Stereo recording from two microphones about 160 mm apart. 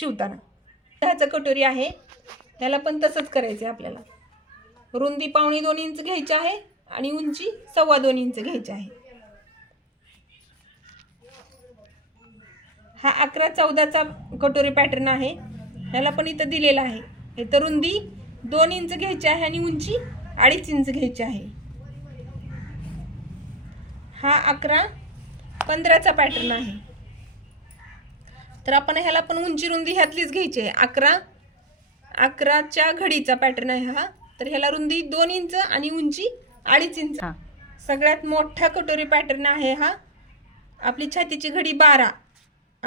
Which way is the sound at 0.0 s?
30° right (ahead or behind).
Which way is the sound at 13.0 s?
40° right (ahead or behind).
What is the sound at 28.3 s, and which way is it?
A woman's voice, 45° right (ahead or behind).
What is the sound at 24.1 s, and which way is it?
A woman's voice, 40° right (ahead or behind).